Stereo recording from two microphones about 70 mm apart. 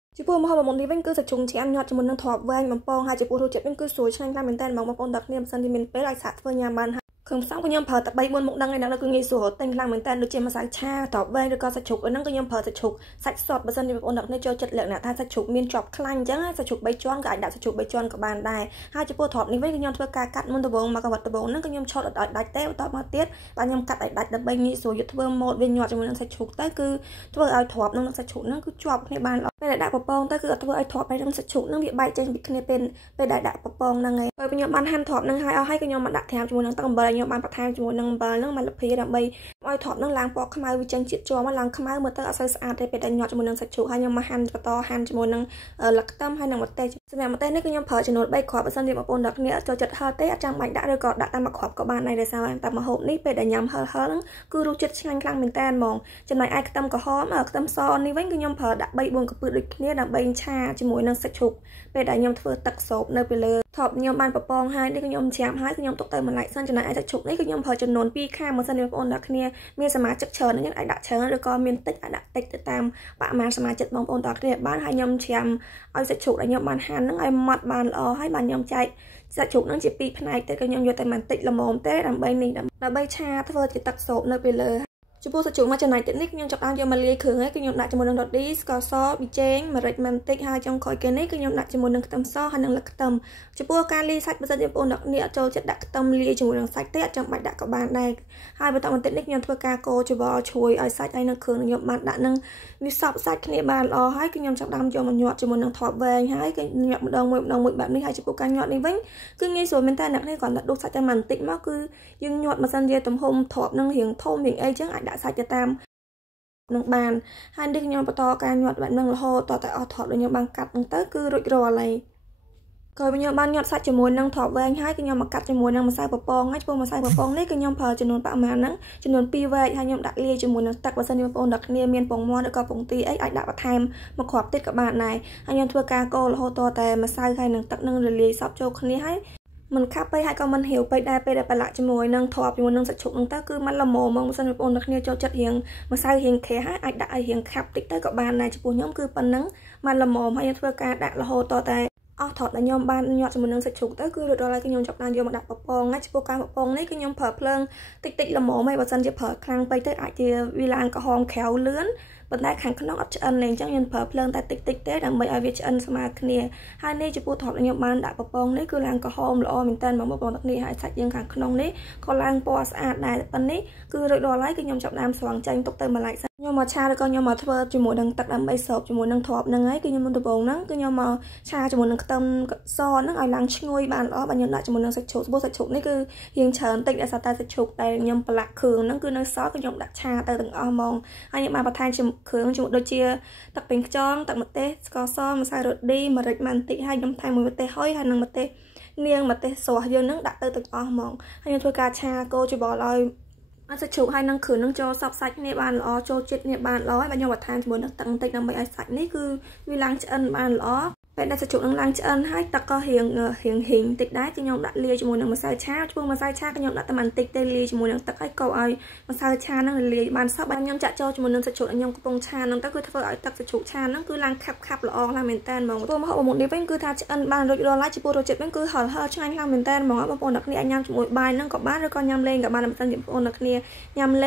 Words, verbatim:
chỉ buồn mà họ một tí bên cứ sạch trùng chị ăn nhọt cho một năng thọ với anh bằng pong hai chỉ buồn thôi chết bên cứ suối cho anh làm mình tên bằng một con đặc niệm sân thì mình bé lại sạt với nhà bàn không xong cái nhom phở tập bay buôn một đăng này đang là cứ nghĩ sủa tên làm mình tên được trên mà sáng cha thọ với được con sạch trục ở năng cái nhom phở sạch trục sạch sọt và sân thì một con đặc này cho chật lợn nè than sạch trục miên chọc khăn chứ sạch trục bay choang cái đạo sạch trục bay choang của bàn đài hai chỉ buồn thọ ní với cái nhom thưa ca cắt môn tập bông mà cái vật tập bông năng cái nhom chọt ở đại téo tọt mà tiết và nhom cắt đại đại đập bay nghĩ sủa giật thưa một bên nhọt cho mình năng sạch trục tới cứ thưa ai thọ năng sạch trục năng cứ chọc này bàn đây là đại bờ bông tới cứ thưa ai thọ bay năng sạch trục năng bị bay trên bị cái này bên đây đại đại bờ bông năng này rồi cái nhom bàn han thọ năng hai ao hai cái nhom mà đặt theo cho mình năng tăng bờ nhom bàn bạc theo cho năng bờ năng mà lập phía đằng bay ai thọ năng lang bọ khmai với chân chiết cho mà lang khmai mà ta sơ sạt để để nhọt cho mình năng sạch trục hai nhom mà han và to han cho mình năng lắc tâm hai năng một tay cho nên một tay này cái nhom phở cho nó bay khỏi và sân đi mà ôn đặc nghĩa cho chật hơi té trang mạnh đã được gọt đã tam mặc hộp của bạn này để sao ta mà hộp ní về để nhắm hơi hơi cứ rút chết nhanh khăng mình tan mòn trên này ai tâm có hóm ở tâm son ní với cái nhom phở đã bay buồn cái bự được nghĩa là bay cha cho mình năng sạch trục về để nhom thưa tặc sộp nơi về lơ thọp nhom ban bờ bong hai đây cái nhom chém hai cái nhom tụt tay mình lại sân trên này ai sạch trục đấy cái nhom phở cho nón pi kha một sân đi ôn đặc nghĩa miền sầm má chắc chờ nó nhất ai đã chờ được con miền tích ai đã tích tam bạn mà sầm má chật bong ôn đặc nghĩa bán hai nhom chém ai sạch trục là nhom bàn han nó ai mặt bàn ở hai bàn nhom chạy sạch trục nó chỉ pi phần này tới cái nhom vô tay mình tích là mồm té làm bay này là bay cha thưa chỉ tặc sộp nơi về lơ chú bố sạch trục mà trên này tiện nick nhưng chọc ăn cho mà lia khử ấy cái nhom đại cho một đường đọt đi có so bị chén mà rạch mềm tích hai trong khỏi cái nick cái nhom đại cho một đường tâm so hai đường lực tầm chú bố kali sạch bây giờ điểm ôn đặc nghĩa cho chất đặc tâm lia cho một đường sạch tết trong bạch đại các bạn này hai bên tạo một tiện nick nhom thưa ca cô chú bò chui ở sạch đây nâng khử nhom bạn đã nâng như sọc sạch cái bàn lo hai cái nhom chọc đam cho một nhọt cho một đường thọ về hai cái nhọt một đồng một đồng một bạn đi hai chú bố ca nhọt đi vĩnh cứ nghe rồi mình ta nặng hay còn là đốt sạch cho màn tịnh nó cứ nhưng nhọt mà sân dê tầm hôm thọ nâng hiền thôm hiền ấy chứ ai đã sạch cho tam nâng bàn hai đứa nhau to ca nhọt bạn nâng là hô to tại ở thọ được nhau bằng cắt tới cứ rụi rò này rồi bây giờ ban nhọt sạch cho mùi nâng thọ với anh hai cái nhau mà cắt cho mùi nâng mà sai bờ bong ngay mà sai bờ bong đấy cái nhau phở cho nón bạo mà nắng cho nón pi về hai nhau đặt lia cho mùi nâng tắc vào sân nhau bong đặt lia miên bong mòn được có bong ti ấy ai đã bắt thêm một hộp tết các bạn này hai nhau thua ca cô là hô to tại mà sai hai nâng tắc nâng rồi lia sắp cho con lia hay mình khắp bay hai con mình hiểu bay đai bay để lại cho mùi nâng thọp cho mùi nâng sạch trục nâng ta cứ mắt là mồ mong sân ôn đặc nhiều cho chất hiền mà sai hiền khé hai ai đã hiền khắp tích tới các bạn này cho bùi nhóm cứ phần nắng mắt là mồ hay thua ca đã là hô to tại ở thọt là nhom ban nhọt cho mùi nâng sạch trục tới cứ được đó là cái nhom chọc đan vô mà đặt bọc bong ngay cho bùi ca bọc bong đấy cái nhom phở plâng tích tích là mồ mày vào sân cho phở khang bay tới ai thì vi lan có hòn khéo lướn bên đây khang nó ấp chân này chẳng nhân phở plâng tại tích tích tết đang bay ở việt chân mà kia hai này cho bùi thọt là nhom ban đặt bọc bong đấy cứ lan có hòn lo mình tên mà bọc bong đặc này hai sạch nhưng khang non đấy có lan po sạch này bên đấy cứ được đó lấy cái nhom chọc đam xoàng tranh tốc tới mà lại nhom mà cha được con nhom mà thưa cho mùi nâng tắc đam bay sộp cho mùi nâng thọp nâng ấy cái nhom môn tập bông nắng cái nhom mà cha cho mùi nâng tâm so nó ai lắng ngôi bàn đó bạn nhận lại cho mùi nâng sạch trục bố sạch trục này cứ hiền chởn tịnh đã sao ta sạch trục đây nhom bạc khường nó cứ nơi xóa cái nhom đặt cha tới từng o mong hai nhom mà bạc thay cho khường cho một đôi chia tắc bình tròn tắc một tê có so mà sai rồi đi mà rạch màn tị hai nhom thay một tê hơi hai nâng một tê niêng mà tê xóa dương nó đặt tới từng o mong hai nhom thôi ca cha cô cho bỏ lòi anh sẽ chụp hai năng khử năng cho sọc sạch nè bàn ló cho chết nè bàn ló và nhau vật than muốn được tăng tịnh năng mấy ai sạch này cứ vì lang chân bàn ló vậy đây sẽ chụp năng lang chân hai ta có hiền hiền hình tịch đá cho nhau đặt lia cho mùi năng mà sai cha cho mà sai cha cái nhau đặt tầm màn tịch tê lia cho mùi năng tắc ai cầu ai mà sai cha năng lia bàn sọc bàn nhau chặt cho cho mùi năng sẽ chụp năng nhau bông cha năng tắc cứ thưa ở tắc sẽ chụp cha năng cứ lang khắp khắp ló là mình tên mà tôi mà họ một đi bên cứ tha chân bàn rồi đó lái chỉ bôi rồi chết bên cứ hở hở cho anh lang mình tên mà họ bông đặc lia anh nhau chụp một bài năng có bát rồi con nhâm lên cả bàn làm sang điểm bông đặc lia nhâm lên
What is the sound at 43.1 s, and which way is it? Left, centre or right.
A woman's voice, right.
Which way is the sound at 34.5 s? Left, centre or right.
Right.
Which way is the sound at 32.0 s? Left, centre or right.
Right.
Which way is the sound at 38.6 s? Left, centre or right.
Right.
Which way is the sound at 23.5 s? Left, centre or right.
Right.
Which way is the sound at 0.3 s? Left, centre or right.
Right.